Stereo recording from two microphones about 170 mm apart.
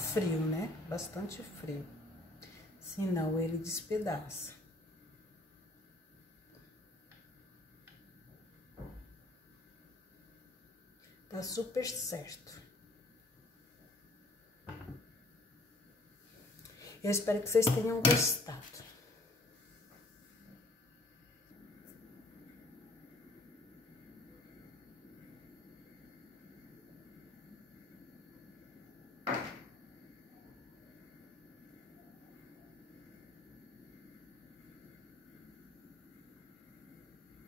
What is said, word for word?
frio, né? Bastante frio. Senão ele despedaça. Tá super certo. Eu espero que vocês tenham gostado.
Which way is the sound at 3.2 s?
15° left (ahead or behind).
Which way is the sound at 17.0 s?
15° left (ahead or behind).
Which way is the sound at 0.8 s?
15° left (ahead or behind).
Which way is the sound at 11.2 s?
20° left (ahead or behind).